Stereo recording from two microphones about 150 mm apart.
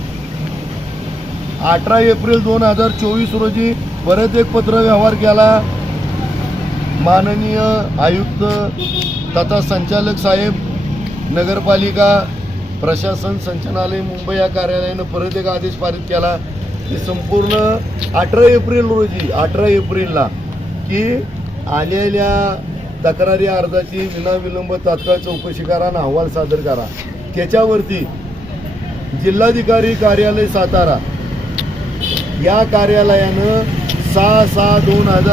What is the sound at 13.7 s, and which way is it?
Speech, 10° right (ahead or behind).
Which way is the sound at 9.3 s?
10° right (ahead or behind).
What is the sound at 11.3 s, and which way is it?
Speech, 15° right (ahead or behind).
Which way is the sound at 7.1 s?
20° right (ahead or behind).